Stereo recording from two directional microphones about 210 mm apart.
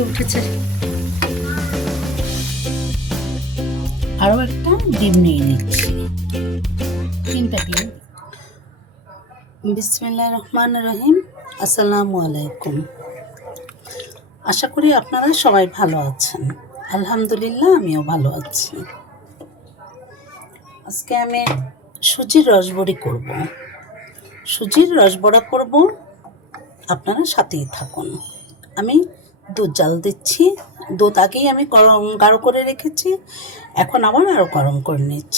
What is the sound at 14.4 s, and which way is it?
Speech, 35° left (ahead or behind).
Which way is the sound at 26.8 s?
30° left (ahead or behind).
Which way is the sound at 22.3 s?
30° left (ahead or behind).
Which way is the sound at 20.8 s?
45° left (ahead or behind).